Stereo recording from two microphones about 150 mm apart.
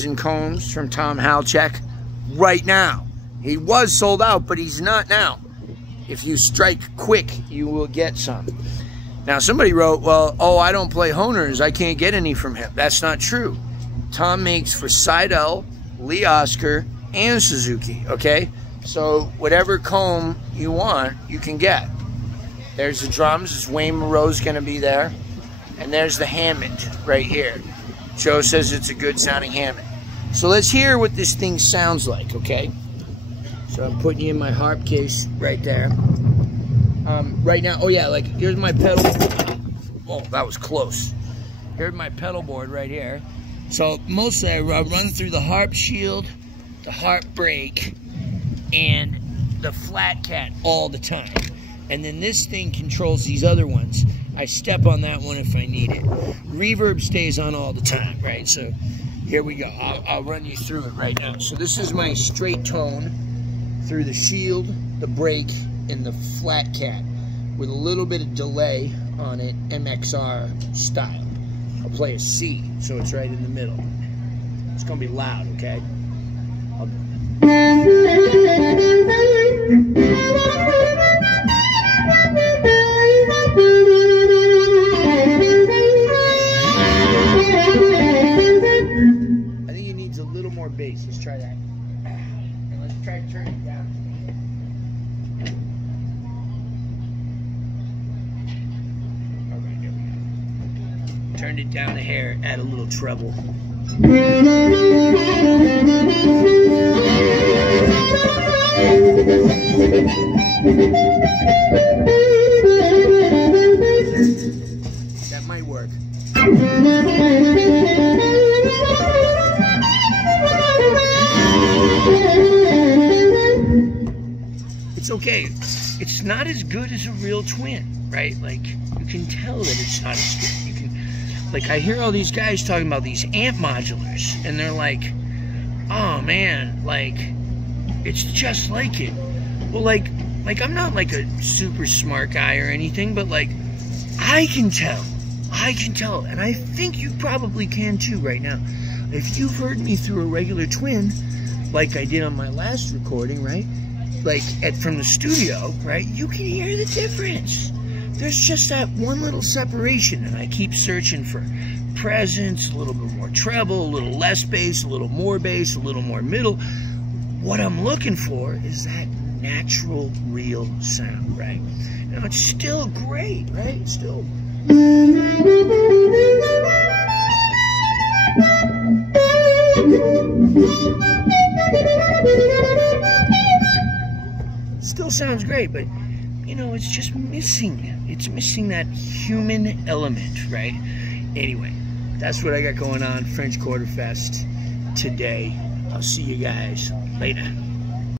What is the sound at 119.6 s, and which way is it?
Music, 45° right (ahead or behind).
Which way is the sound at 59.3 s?
75° right (ahead or behind).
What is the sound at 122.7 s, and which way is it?
Music, 35° right (ahead or behind).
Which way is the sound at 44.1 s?
75° right (ahead or behind).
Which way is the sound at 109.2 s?
55° right (ahead or behind).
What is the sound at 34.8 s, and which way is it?
Speech, 25° right (ahead or behind).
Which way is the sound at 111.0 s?
50° right (ahead or behind).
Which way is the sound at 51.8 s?
60° right (ahead or behind).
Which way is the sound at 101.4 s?
5° right (ahead or behind).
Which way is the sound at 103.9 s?
30° right (ahead or behind).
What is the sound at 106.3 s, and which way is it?
Harmonica, 45° right (ahead or behind).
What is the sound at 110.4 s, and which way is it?
Harmonica, 50° right (ahead or behind).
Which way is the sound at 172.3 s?
15° right (ahead or behind).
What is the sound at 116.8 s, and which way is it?
Music, 30° right (ahead or behind).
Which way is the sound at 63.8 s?
25° right (ahead or behind).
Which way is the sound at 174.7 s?
55° right (ahead or behind).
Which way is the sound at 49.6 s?
20° right (ahead or behind).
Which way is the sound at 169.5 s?
15° right (ahead or behind).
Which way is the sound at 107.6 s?
50° right (ahead or behind).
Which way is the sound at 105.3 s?
50° right (ahead or behind).